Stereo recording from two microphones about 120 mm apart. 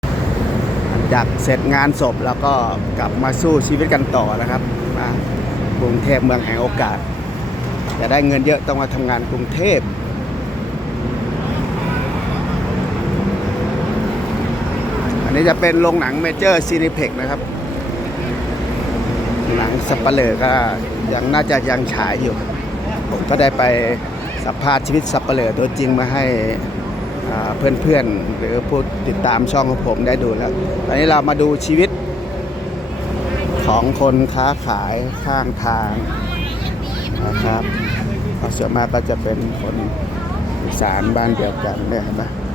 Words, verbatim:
จากเสร็จงานศพแล้วก็กลับมาสู้ชีวิตกันต่อนะครับมากรุงเทพเมืองแห่งโอกาสจะได้เงินเยอะต้องมาทำงานกรุงเทพอันนี้จะเป็นโรงหนังเมเจอร์ซีนิเพ็กนะครับหนังสัปเหร่อก็ยังน่าจะยังฉายอยู่ผมก็ได้ไปสัมภาษณ์ชีวิตสัปเหร่อตัวจริงมาให้เพื่อนๆหรือผู้ติดตามช่องของผมได้ดูแล้วตอนนี้เรามาดูชีวิตของคนค้าขายข้างทางนะครับส่วนมากก็จะเป็นคนอีสานบ้านเดียวกันเนี่ยเห็นไหม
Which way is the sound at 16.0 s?
10° left (ahead or behind).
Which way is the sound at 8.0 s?
70° left (ahead or behind).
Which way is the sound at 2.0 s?
45° left (ahead or behind).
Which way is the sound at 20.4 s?
35° left (ahead or behind).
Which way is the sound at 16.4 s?
25° left (ahead or behind).